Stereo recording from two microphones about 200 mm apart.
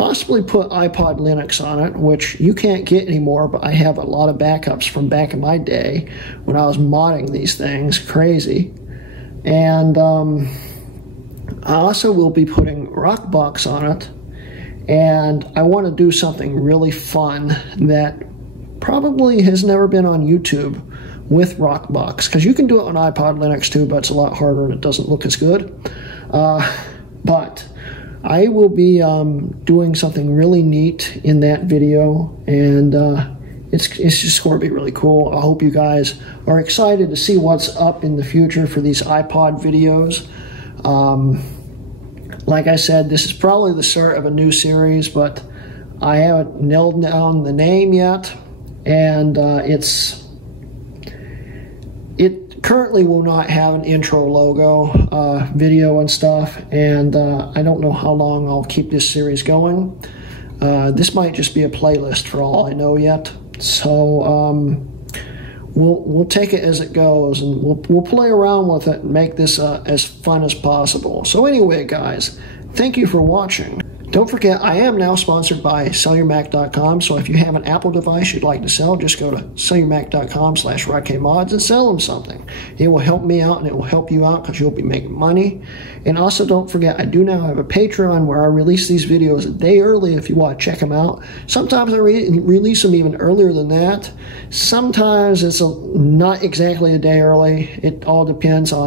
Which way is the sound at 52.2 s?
50° right (ahead or behind).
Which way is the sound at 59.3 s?
50° right (ahead or behind).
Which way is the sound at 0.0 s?
50° right (ahead or behind).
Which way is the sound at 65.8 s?
50° right (ahead or behind).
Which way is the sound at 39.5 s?
50° right (ahead or behind).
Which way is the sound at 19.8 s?
55° right (ahead or behind).